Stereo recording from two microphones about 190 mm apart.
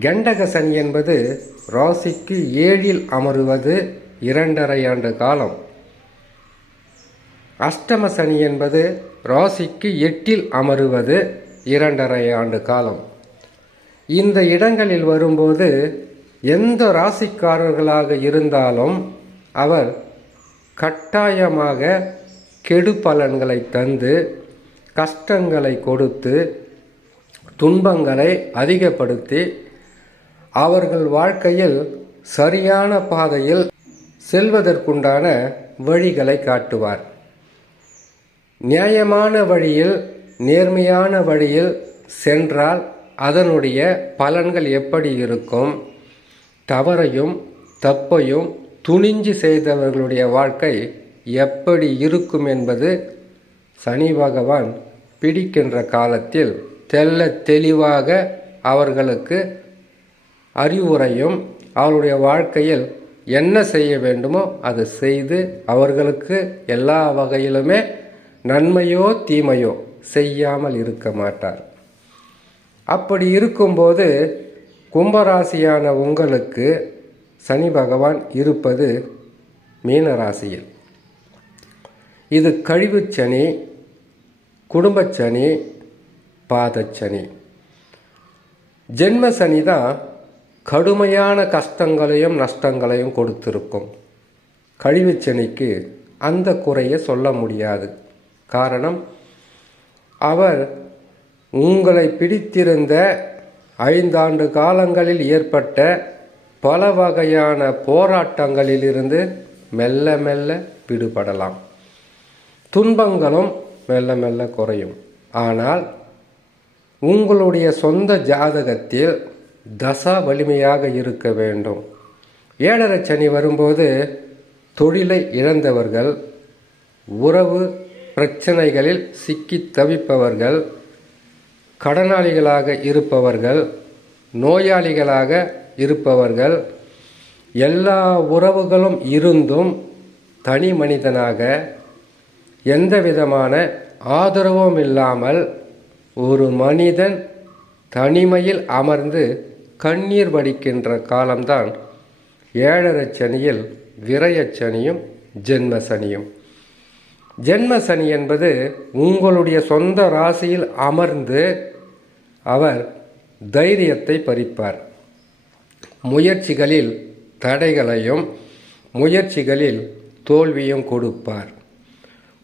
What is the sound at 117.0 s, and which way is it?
A man's voice, 10° left (ahead or behind).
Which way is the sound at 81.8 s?
10° left (ahead or behind).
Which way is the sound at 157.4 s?
10° left (ahead or behind).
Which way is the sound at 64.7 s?
5° left (ahead or behind).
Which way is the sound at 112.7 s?
10° left (ahead or behind).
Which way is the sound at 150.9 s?
5° left (ahead or behind).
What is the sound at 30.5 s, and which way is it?
A man's voice, 15° left (ahead or behind).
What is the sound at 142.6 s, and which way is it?
A man's voice, 10° left (ahead or behind).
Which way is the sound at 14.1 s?
15° left (ahead or behind).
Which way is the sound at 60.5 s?
10° left (ahead or behind).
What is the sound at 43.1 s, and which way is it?
A man's voice, 10° left (ahead or behind).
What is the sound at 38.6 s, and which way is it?
A man's voice, 15° left (ahead or behind).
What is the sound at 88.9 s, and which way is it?
A man's voice, 10° left (ahead or behind).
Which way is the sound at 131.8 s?
5° left (ahead or behind).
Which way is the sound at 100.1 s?
15° left (ahead or behind).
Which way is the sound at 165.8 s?
5° left (ahead or behind).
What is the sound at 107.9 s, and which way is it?
A man's voice, 10° left (ahead or behind).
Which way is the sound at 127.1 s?
10° left (ahead or behind).